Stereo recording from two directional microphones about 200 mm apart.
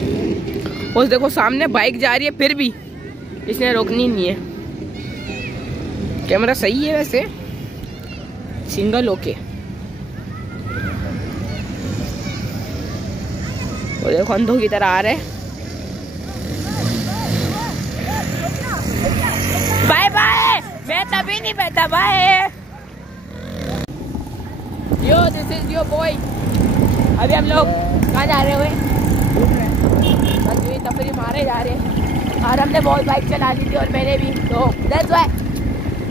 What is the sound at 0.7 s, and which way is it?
Speech, centre (ahead or behind).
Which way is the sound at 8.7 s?
5° right (ahead or behind).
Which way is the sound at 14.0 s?
Centre (ahead or behind).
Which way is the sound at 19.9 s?
10° left (ahead or behind).